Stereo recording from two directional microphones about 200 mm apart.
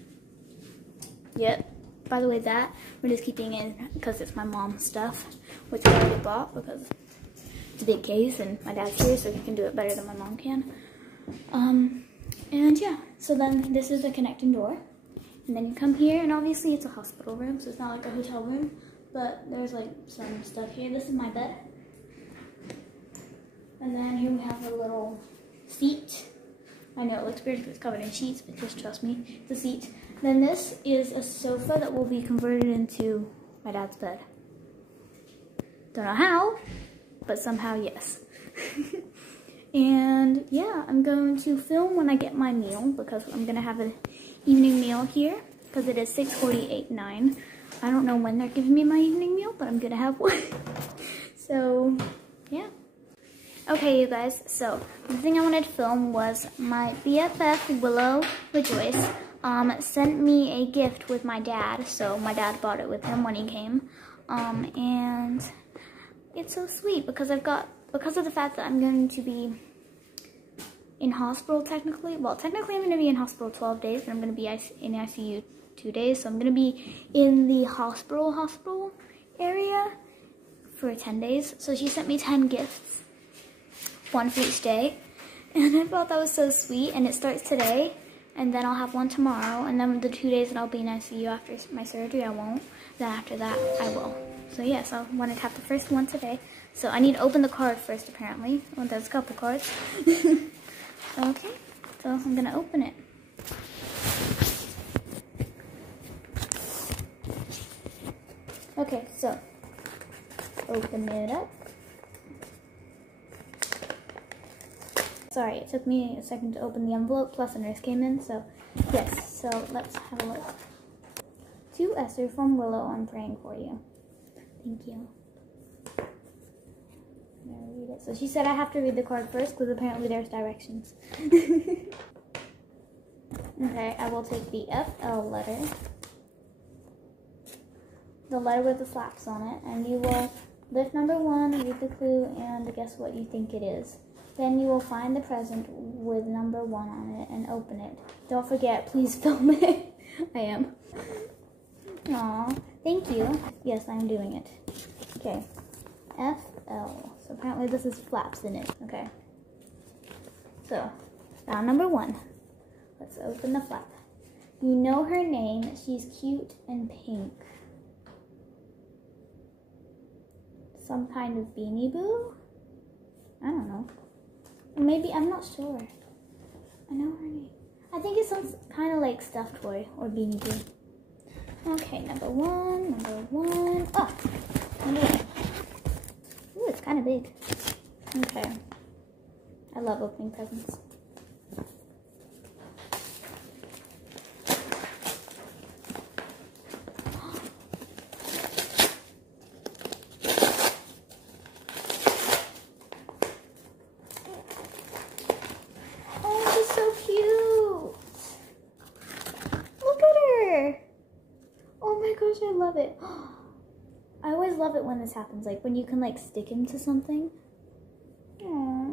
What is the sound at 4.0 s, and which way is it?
A woman's voice, 5° right (ahead or behind).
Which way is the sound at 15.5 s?
10° right (ahead or behind).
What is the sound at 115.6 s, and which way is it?
A woman's voice, 5° right (ahead or behind).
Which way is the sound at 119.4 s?
10° right (ahead or behind).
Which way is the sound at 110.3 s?
25° right (ahead or behind).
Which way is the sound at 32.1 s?
10° right (ahead or behind).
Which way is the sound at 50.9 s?
15° right (ahead or behind).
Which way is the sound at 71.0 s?
10° right (ahead or behind).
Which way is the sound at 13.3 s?
25° right (ahead or behind).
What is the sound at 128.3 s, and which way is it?
A woman's voice, 5° right (ahead or behind).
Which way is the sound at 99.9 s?
25° right (ahead or behind).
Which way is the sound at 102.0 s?
10° right (ahead or behind).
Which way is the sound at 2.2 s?
35° left (ahead or behind).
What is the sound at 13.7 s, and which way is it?
Speech, 35° right (ahead or behind).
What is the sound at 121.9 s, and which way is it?
A woman's voice, 10° right (ahead or behind).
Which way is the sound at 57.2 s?
5° right (ahead or behind).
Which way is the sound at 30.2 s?
20° left (ahead or behind).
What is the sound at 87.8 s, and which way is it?
A woman's voice, 10° right (ahead or behind).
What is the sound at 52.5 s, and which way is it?
A woman's voice, centre (ahead or behind).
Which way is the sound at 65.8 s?
10° right (ahead or behind).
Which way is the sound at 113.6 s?
25° right (ahead or behind).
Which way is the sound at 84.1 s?
Centre (ahead or behind).